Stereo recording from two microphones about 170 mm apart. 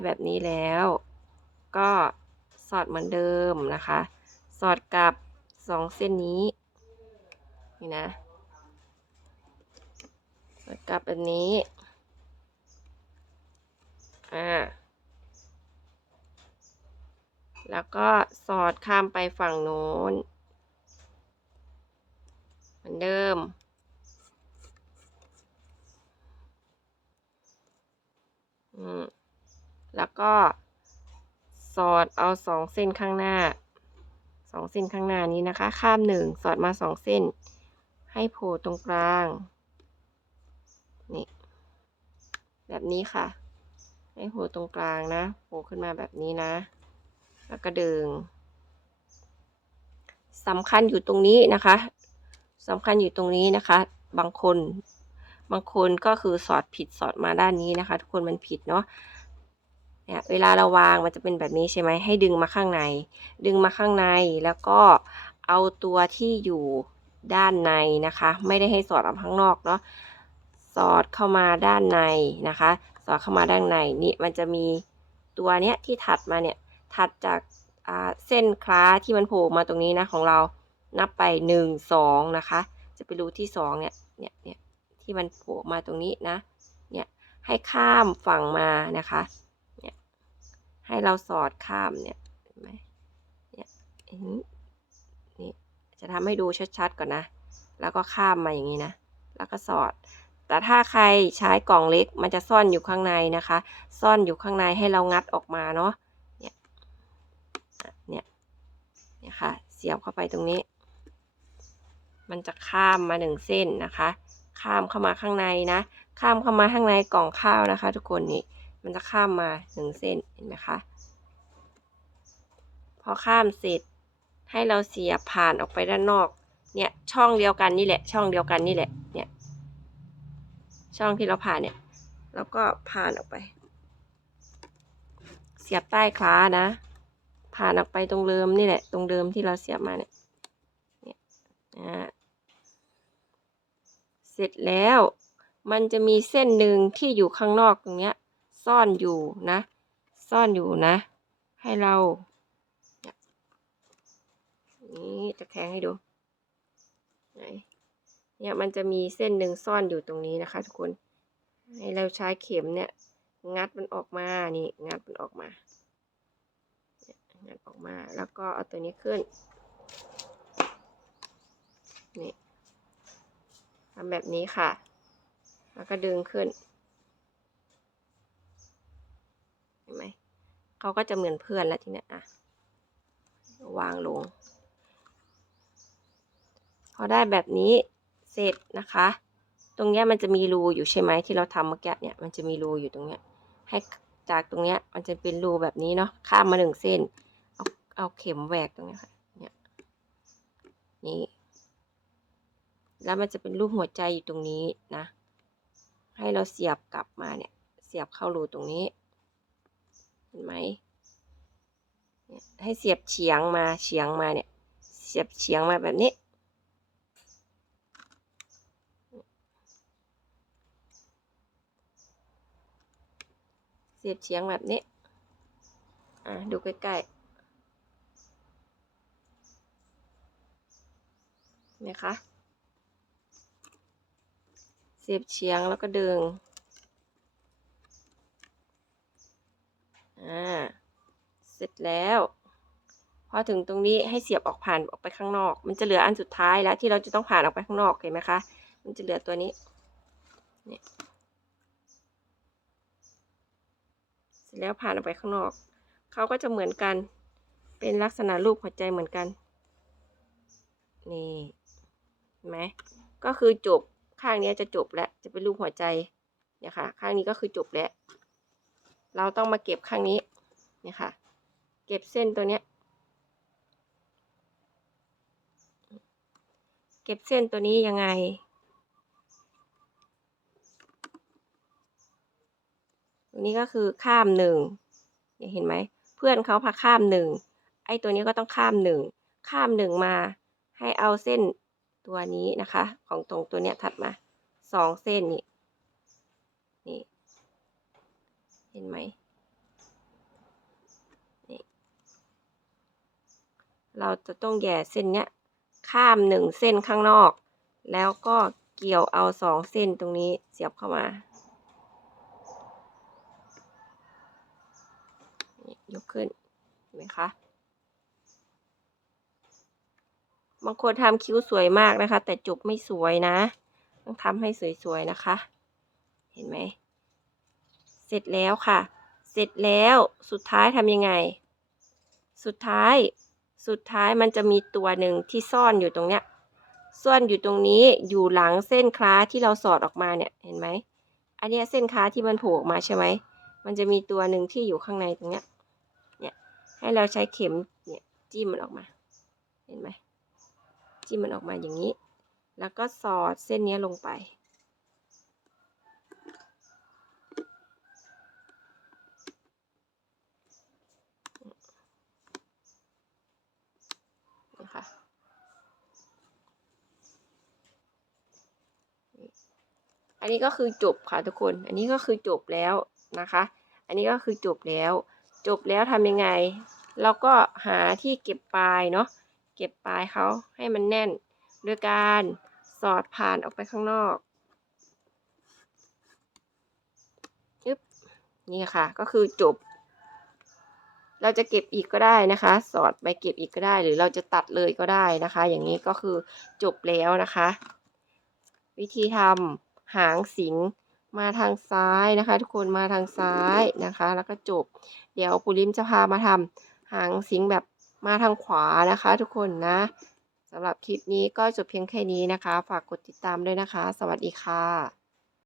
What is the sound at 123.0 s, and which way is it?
A woman's voice, 15° right (ahead or behind).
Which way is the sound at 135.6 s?
15° right (ahead or behind).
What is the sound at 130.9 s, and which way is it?
Speech, 5° right (ahead or behind).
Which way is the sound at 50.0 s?
15° right (ahead or behind).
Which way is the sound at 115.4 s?
10° right (ahead or behind).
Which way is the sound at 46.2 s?
20° right (ahead or behind).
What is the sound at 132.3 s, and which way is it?
Speech, 10° left (ahead or behind).